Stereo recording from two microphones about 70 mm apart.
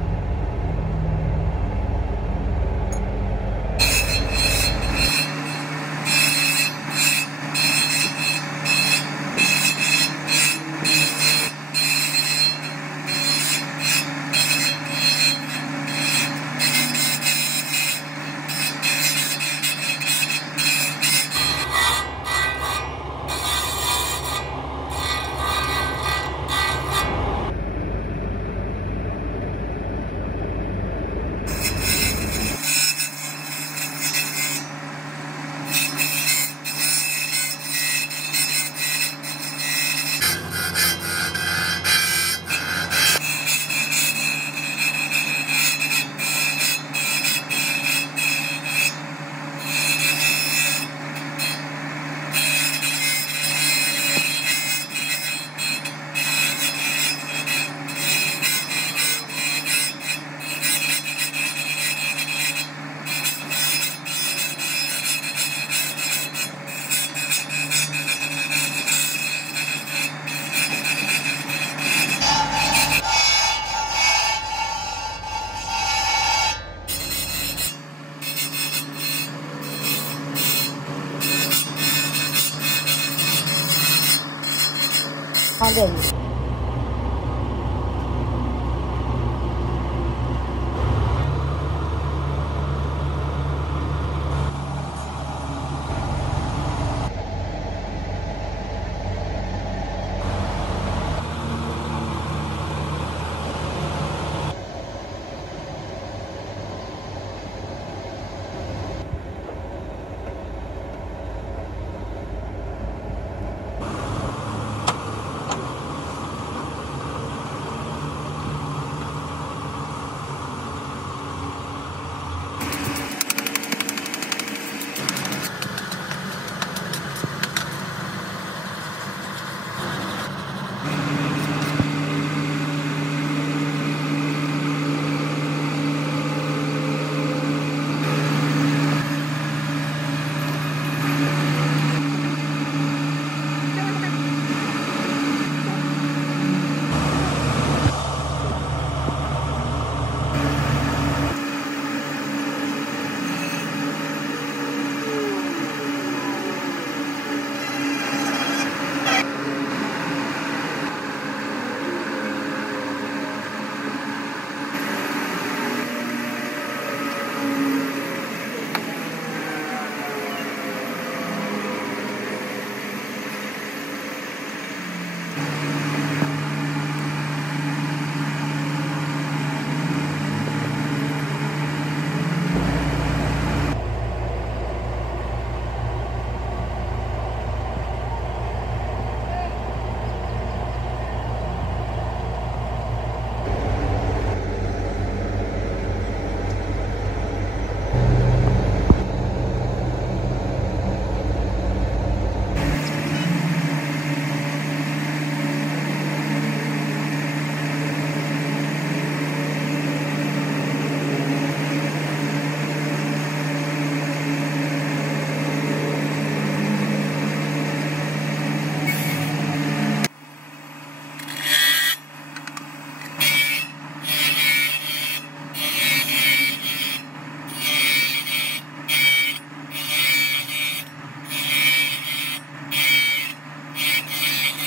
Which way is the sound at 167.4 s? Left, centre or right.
Centre.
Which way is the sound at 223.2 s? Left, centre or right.
Centre.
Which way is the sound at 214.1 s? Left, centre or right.
Centre.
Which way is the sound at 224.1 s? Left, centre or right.
Left.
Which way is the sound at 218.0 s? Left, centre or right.
Left.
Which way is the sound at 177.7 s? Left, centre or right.
Centre.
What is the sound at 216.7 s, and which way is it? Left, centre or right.
Vehicle, left.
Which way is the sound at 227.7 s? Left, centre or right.
Centre.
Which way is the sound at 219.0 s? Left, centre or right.
Left.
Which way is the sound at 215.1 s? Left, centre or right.
Centre.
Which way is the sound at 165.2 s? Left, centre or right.
Centre.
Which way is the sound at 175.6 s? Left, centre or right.
Centre.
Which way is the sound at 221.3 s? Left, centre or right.
Left.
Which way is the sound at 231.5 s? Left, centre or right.
Centre.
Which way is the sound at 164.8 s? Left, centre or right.
Centre.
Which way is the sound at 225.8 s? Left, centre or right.
Centre.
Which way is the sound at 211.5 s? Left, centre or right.
Left.